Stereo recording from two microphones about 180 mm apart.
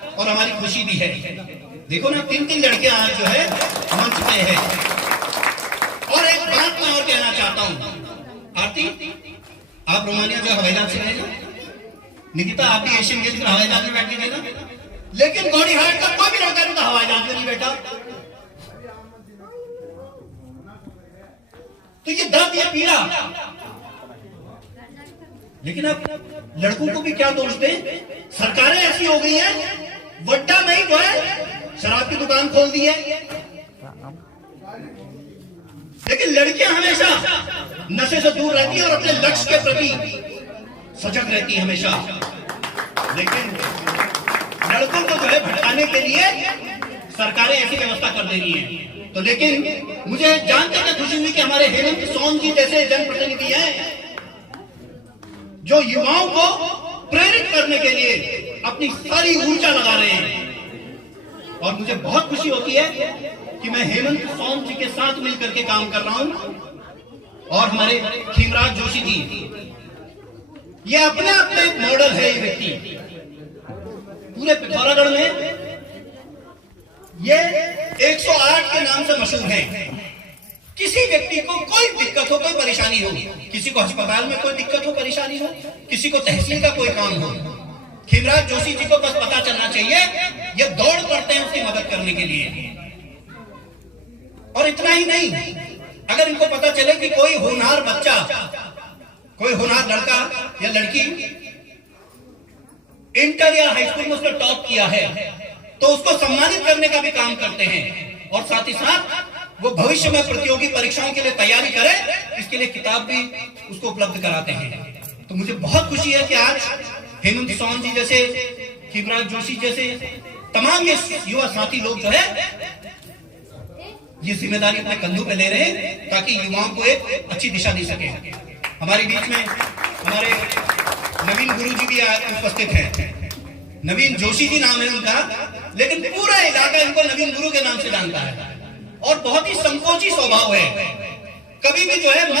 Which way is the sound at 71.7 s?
45° right (ahead or behind).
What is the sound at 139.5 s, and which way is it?
A man's voice, 50° right (ahead or behind).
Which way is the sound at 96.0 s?
50° right (ahead or behind).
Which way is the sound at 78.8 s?
55° right (ahead or behind).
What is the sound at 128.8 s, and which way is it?
A man's voice, 50° right (ahead or behind).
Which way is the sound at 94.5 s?
50° right (ahead or behind).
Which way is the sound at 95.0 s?
50° right (ahead or behind).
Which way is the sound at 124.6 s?
50° right (ahead or behind).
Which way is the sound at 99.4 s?
50° right (ahead or behind).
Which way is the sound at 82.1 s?
55° right (ahead or behind).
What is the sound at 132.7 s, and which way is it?
A man's voice, 55° right (ahead or behind).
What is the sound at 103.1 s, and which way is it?
A man's voice, 50° right (ahead or behind).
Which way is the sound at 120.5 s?
50° right (ahead or behind).